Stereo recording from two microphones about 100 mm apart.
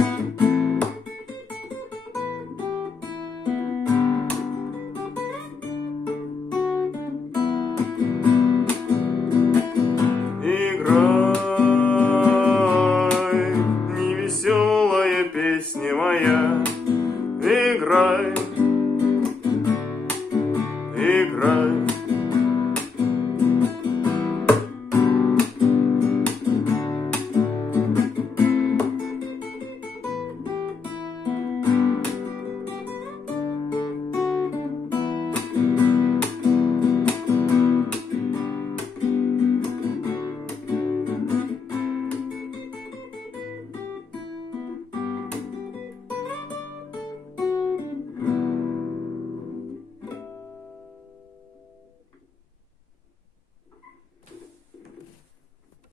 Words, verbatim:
Песня моя, играй, играй.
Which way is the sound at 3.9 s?
15° left (ahead or behind).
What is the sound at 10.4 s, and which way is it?
Music, 15° left (ahead or behind).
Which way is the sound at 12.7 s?
5° left (ahead or behind).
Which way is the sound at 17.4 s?
Centre (ahead or behind).